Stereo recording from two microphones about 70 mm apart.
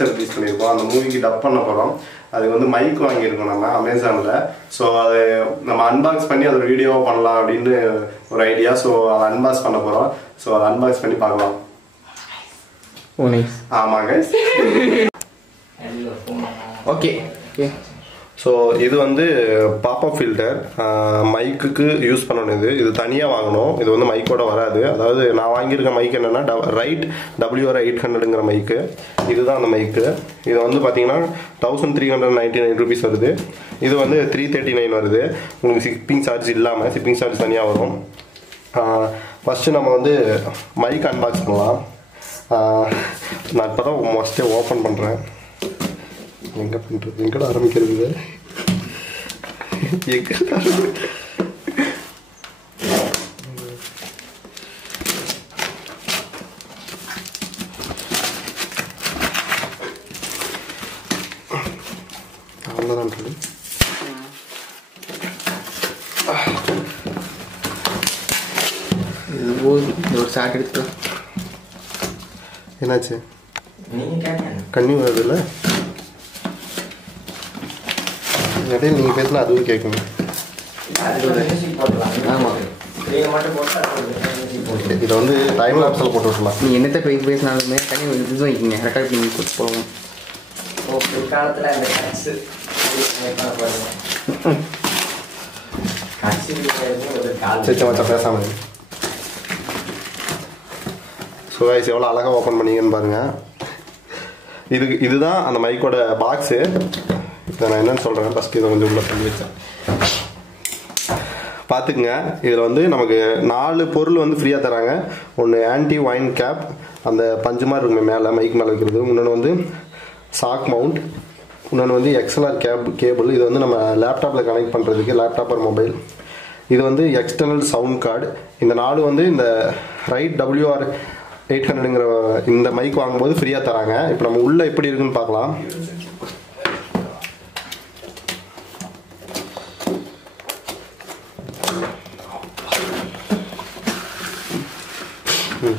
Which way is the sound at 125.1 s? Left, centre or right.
Left.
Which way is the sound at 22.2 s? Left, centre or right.
Left.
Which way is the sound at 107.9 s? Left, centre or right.
Left.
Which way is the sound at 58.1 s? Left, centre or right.
Centre.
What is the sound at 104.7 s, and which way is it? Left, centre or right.
Speech, left.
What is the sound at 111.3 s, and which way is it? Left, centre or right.
Speech, left.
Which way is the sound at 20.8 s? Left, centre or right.
Left.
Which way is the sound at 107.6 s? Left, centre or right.
Left.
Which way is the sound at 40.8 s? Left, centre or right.
Left.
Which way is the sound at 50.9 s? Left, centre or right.
Centre.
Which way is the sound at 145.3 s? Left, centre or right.
Left.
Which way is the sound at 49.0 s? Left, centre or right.
Centre.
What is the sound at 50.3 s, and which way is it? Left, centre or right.
Speech, centre.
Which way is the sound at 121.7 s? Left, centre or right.
Left.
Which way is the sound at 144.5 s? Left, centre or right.
Centre.